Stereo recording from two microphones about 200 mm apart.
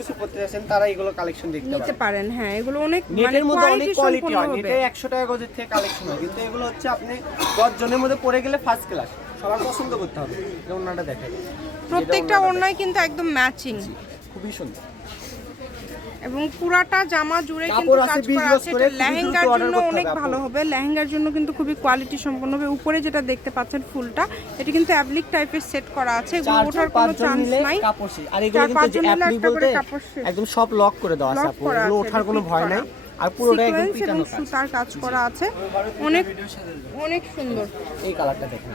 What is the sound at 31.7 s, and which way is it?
Speech, 10° right (ahead or behind).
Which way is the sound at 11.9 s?
Centre (ahead or behind).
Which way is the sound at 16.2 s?
Centre (ahead or behind).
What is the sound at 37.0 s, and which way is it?
Speech, 5° left (ahead or behind).